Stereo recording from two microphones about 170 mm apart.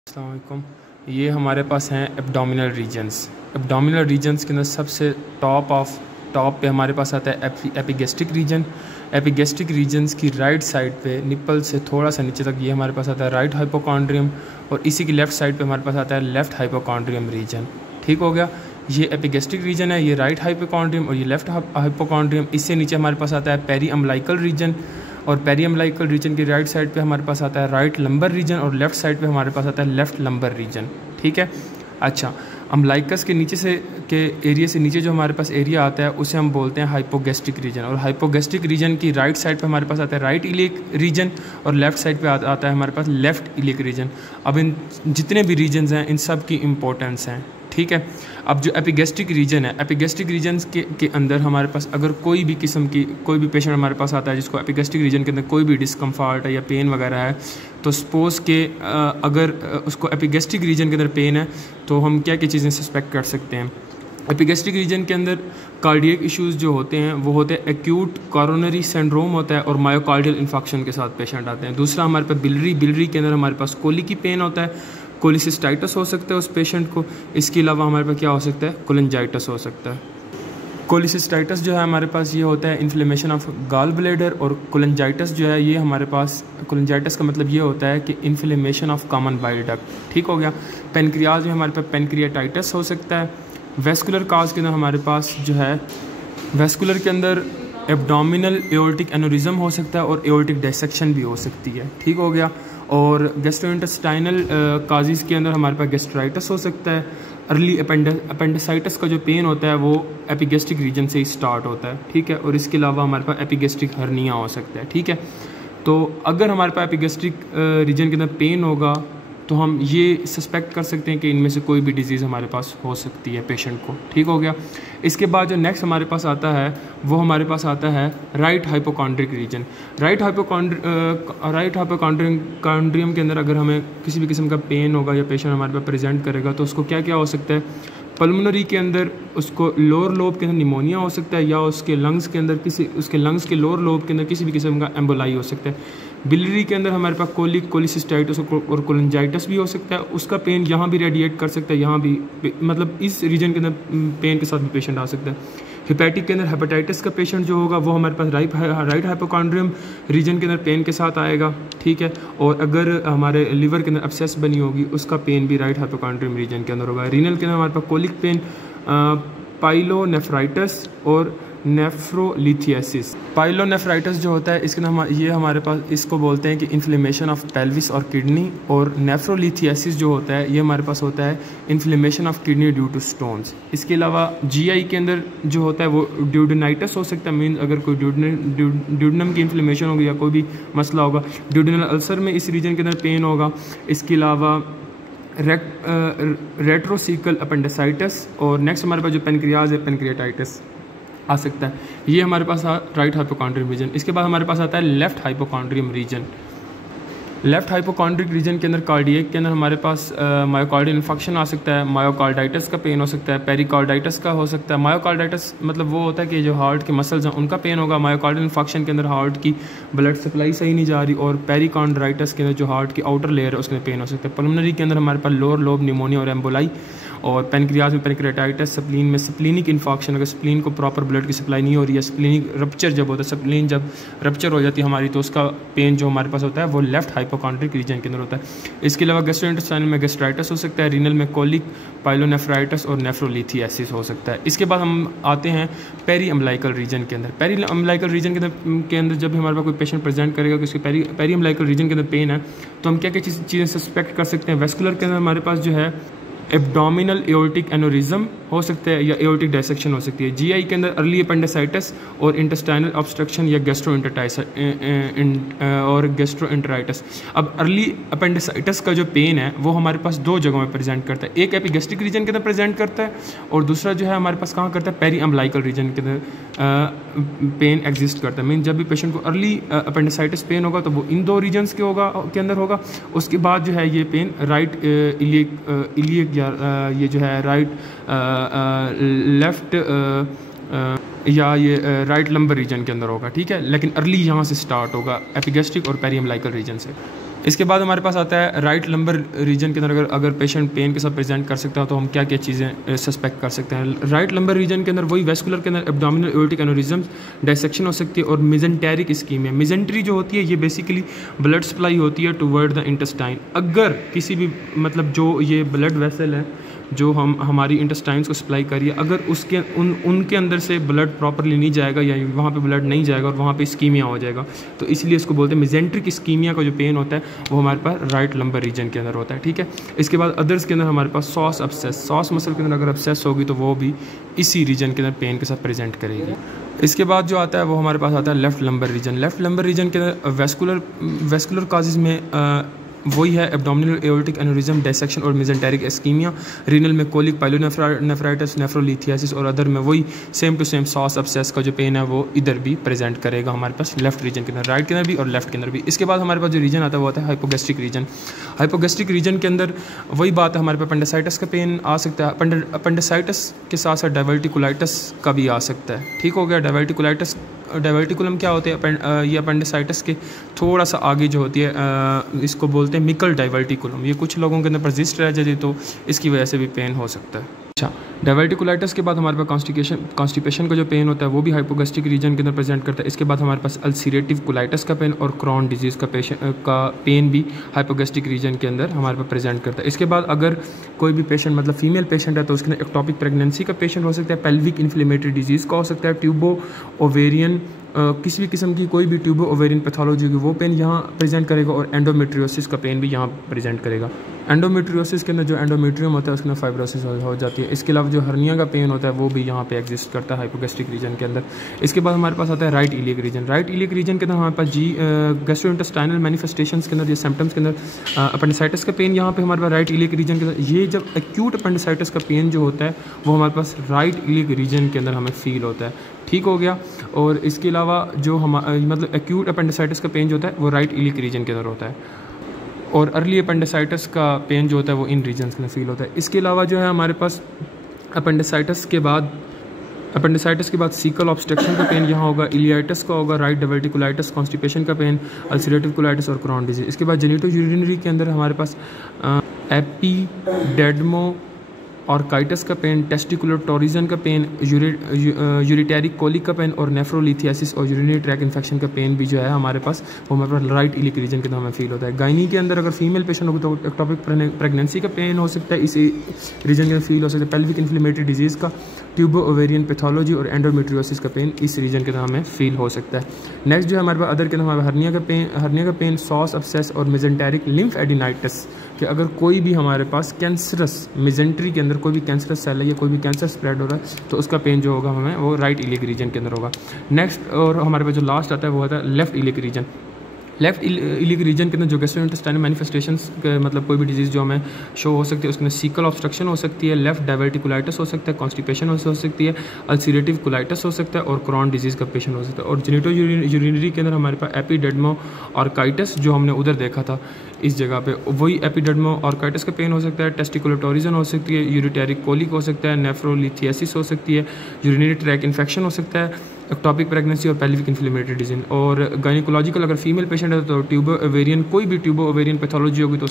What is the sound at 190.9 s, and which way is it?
A man's voice, 5° right (ahead or behind).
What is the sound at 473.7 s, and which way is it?
Speech, 20° left (ahead or behind).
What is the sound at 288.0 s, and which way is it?
A man's voice, 5° left (ahead or behind).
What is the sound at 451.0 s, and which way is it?
Speech, 20° left (ahead or behind).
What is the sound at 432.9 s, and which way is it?
Speech, 5° left (ahead or behind).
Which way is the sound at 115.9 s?
5° right (ahead or behind).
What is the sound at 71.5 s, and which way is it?
A man's voice, 5° right (ahead or behind).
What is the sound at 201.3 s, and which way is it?
A man's voice, 10° right (ahead or behind).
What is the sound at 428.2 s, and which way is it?
Speech, 15° left (ahead or behind).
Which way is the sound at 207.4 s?
10° right (ahead or behind).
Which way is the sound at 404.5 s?
15° left (ahead or behind).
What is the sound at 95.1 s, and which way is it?
Speech, 10° right (ahead or behind).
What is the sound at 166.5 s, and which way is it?
Speech, 5° right (ahead or behind).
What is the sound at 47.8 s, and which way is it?
A man's voice, centre (ahead or behind).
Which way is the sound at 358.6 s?
5° right (ahead or behind).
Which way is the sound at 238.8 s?
5° right (ahead or behind).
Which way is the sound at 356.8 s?
10° right (ahead or behind).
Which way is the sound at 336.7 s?
5° right (ahead or behind).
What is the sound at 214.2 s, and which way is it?
A man's voice, 10° right (ahead or behind).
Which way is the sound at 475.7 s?
15° left (ahead or behind).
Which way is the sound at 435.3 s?
15° left (ahead or behind).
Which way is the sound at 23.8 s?
5° right (ahead or behind).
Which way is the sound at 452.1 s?
15° left (ahead or behind).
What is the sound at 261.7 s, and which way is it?
A man's voice, 5° right (ahead or behind).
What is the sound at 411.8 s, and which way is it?
A man's voice, 10° left (ahead or behind).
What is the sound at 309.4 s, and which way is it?
Speech, centre (ahead or behind).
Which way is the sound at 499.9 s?
10° left (ahead or behind).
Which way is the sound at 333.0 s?
5° right (ahead or behind).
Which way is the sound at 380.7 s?
Centre (ahead or behind).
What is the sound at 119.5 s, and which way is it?
A man's voice, centre (ahead or behind).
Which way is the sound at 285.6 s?
5° right (ahead or behind).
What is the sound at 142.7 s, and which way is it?
A man's voice, 5° right (ahead or behind).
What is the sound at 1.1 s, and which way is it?
A man's voice, 5° right (ahead or behind).